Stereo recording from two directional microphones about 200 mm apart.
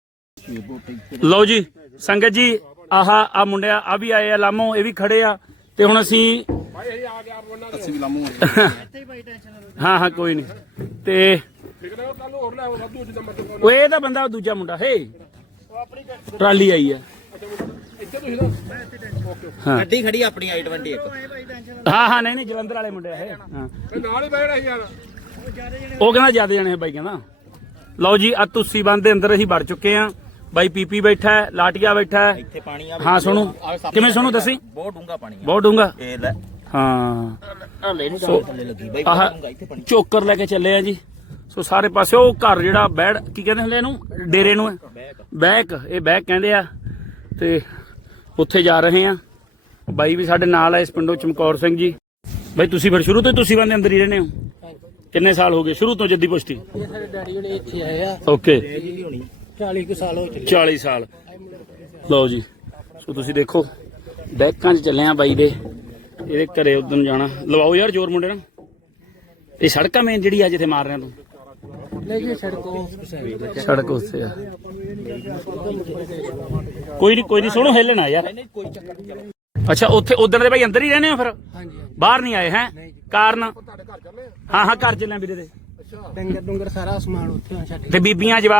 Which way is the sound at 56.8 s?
20° left (ahead or behind).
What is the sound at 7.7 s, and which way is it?
Speech, 55° left (ahead or behind).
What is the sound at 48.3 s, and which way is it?
Speech, 25° left (ahead or behind).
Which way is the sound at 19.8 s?
65° left (ahead or behind).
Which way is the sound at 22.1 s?
15° left (ahead or behind).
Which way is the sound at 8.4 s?
10° left (ahead or behind).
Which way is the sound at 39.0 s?
20° left (ahead or behind).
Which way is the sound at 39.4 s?
45° left (ahead or behind).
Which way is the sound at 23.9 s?
60° left (ahead or behind).